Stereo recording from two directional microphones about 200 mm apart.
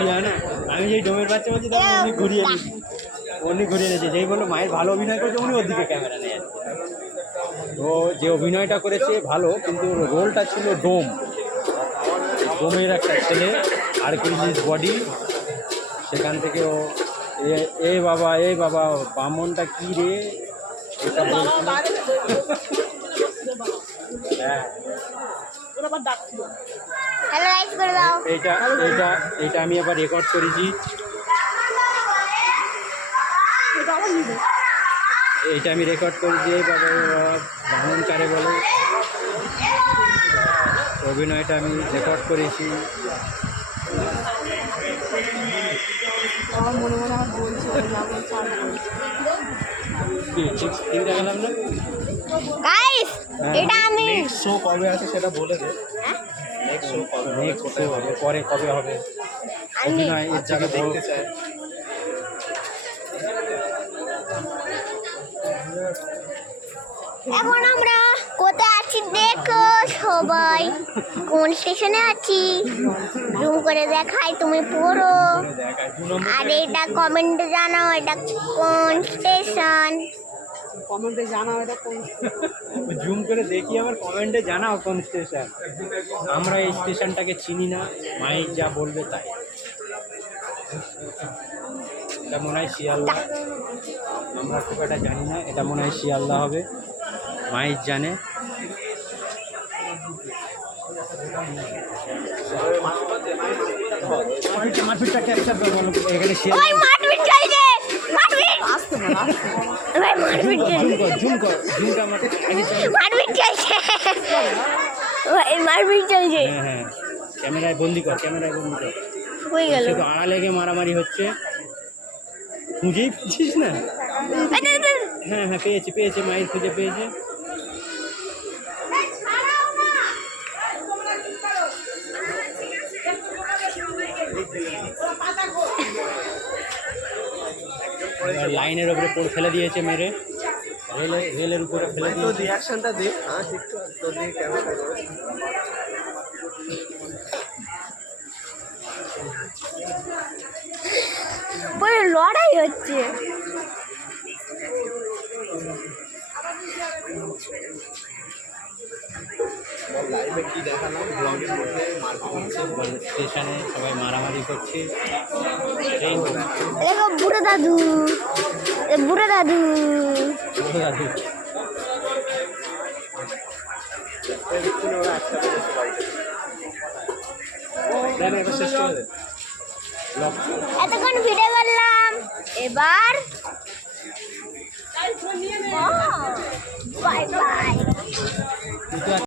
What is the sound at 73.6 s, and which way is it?
Speech, 5° right (ahead or behind).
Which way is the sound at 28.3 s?
15° left (ahead or behind).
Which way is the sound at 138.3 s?
30° left (ahead or behind).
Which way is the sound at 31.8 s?
35° left (ahead or behind).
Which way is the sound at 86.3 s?
20° left (ahead or behind).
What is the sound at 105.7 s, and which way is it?
Speech, 60° left (ahead or behind).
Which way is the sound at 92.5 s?
40° left (ahead or behind).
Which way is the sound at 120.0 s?
45° left (ahead or behind).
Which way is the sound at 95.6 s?
25° left (ahead or behind).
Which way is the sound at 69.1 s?
Centre (ahead or behind).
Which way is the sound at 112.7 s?
5° right (ahead or behind).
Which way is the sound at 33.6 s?
35° left (ahead or behind).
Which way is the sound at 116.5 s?
40° left (ahead or behind).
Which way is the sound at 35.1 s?
45° left (ahead or behind).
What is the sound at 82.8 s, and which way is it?
Speech, 35° left (ahead or behind).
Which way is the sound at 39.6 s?
40° left (ahead or behind).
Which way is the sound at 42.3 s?
55° left (ahead or behind).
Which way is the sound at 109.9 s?
5° right (ahead or behind).